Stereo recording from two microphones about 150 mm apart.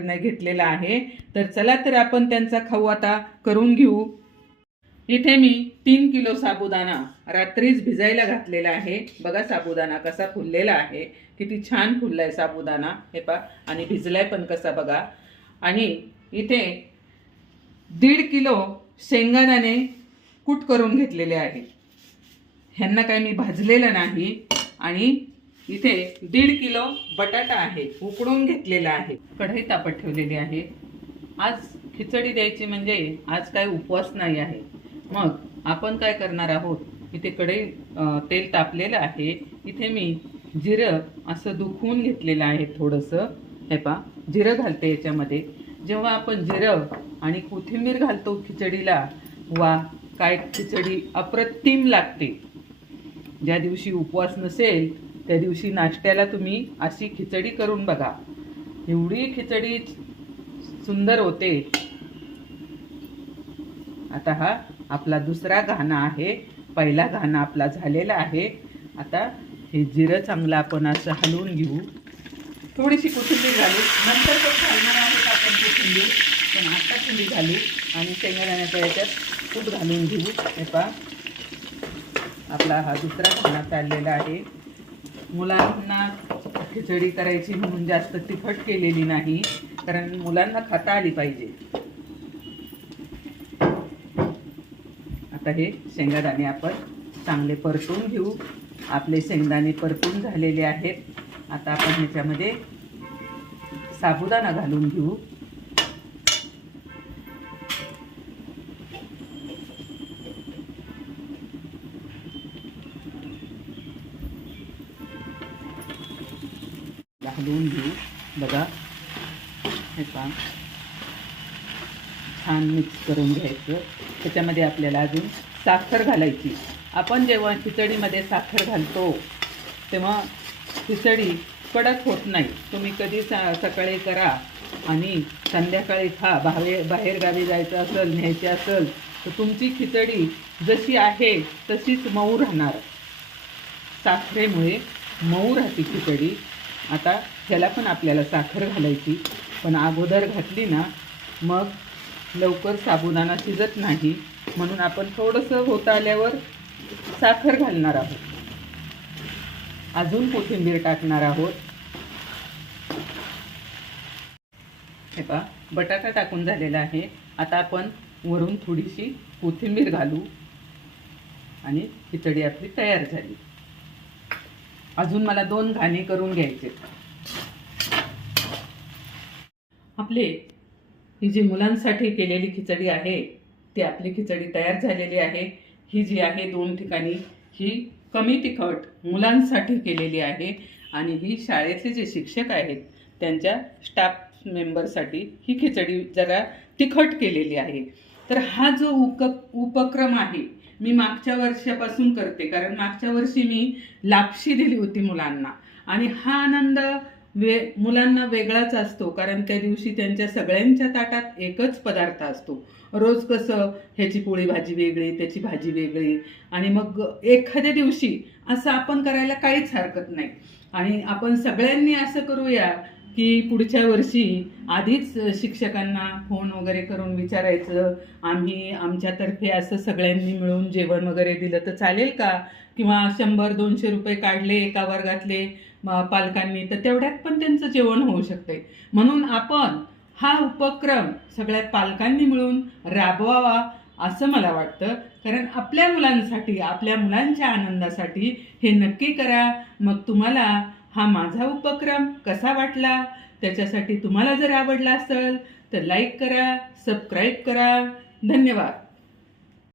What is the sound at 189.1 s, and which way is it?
A woman's voice, 60° left (ahead or behind).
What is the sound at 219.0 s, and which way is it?
A woman's voice, 65° left (ahead or behind).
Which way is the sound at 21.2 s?
25° right (ahead or behind).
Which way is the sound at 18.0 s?
25° right (ahead or behind).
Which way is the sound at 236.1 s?
45° left (ahead or behind).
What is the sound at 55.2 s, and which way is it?
Speech, 20° right (ahead or behind).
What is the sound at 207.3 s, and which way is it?
Speech, 50° left (ahead or behind).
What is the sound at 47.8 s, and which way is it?
Speech, 20° right (ahead or behind).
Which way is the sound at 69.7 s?
15° right (ahead or behind).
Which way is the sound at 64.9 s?
25° right (ahead or behind).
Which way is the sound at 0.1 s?
45° right (ahead or behind).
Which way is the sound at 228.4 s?
50° left (ahead or behind).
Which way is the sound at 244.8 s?
55° left (ahead or behind).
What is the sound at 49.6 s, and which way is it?
Speech, 30° right (ahead or behind).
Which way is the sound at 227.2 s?
25° left (ahead or behind).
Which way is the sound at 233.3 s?
45° left (ahead or behind).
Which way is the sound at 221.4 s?
55° left (ahead or behind).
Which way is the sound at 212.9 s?
55° left (ahead or behind).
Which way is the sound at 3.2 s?
15° right (ahead or behind).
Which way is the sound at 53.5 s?
40° right (ahead or behind).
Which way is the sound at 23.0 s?
25° right (ahead or behind).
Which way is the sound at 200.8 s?
55° left (ahead or behind).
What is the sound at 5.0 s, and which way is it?
Speech, 40° right (ahead or behind).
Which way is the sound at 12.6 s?
45° right (ahead or behind).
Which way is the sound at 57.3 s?
30° right (ahead or behind).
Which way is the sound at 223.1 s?
45° left (ahead or behind).